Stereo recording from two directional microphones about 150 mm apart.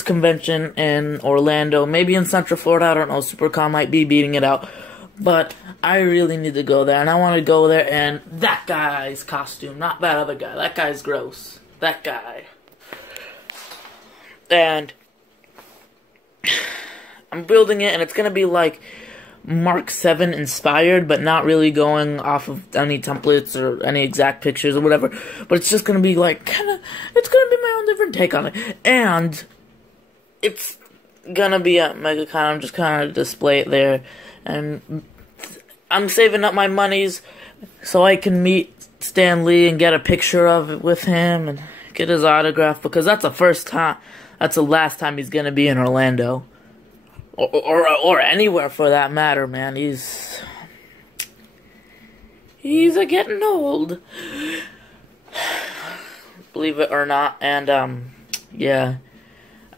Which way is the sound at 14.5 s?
Centre (ahead or behind).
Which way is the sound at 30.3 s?
5° left (ahead or behind).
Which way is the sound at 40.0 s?
15° left (ahead or behind).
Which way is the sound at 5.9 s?
30° left (ahead or behind).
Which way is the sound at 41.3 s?
15° right (ahead or behind).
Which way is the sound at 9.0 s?
10° left (ahead or behind).